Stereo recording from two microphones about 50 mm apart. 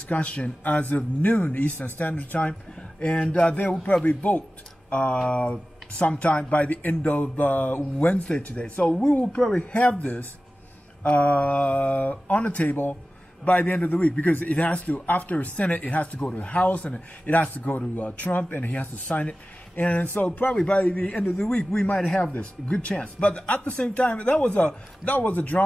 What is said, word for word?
discussion as of noon Eastern Standard Time, and uh, they will probably vote uh, sometime by the end of uh, Wednesday today. So we will probably have this uh, on the table by the end of the week, because it has to, after Senate, it has to go to the House, and it has to go to uh, Trump, and he has to sign it. And so probably by the end of the week we might have this, a good chance. But at the same time, that was a that was a drama.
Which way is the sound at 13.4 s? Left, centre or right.
Left.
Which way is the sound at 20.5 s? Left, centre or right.
Left.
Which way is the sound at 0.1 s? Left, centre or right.
Left.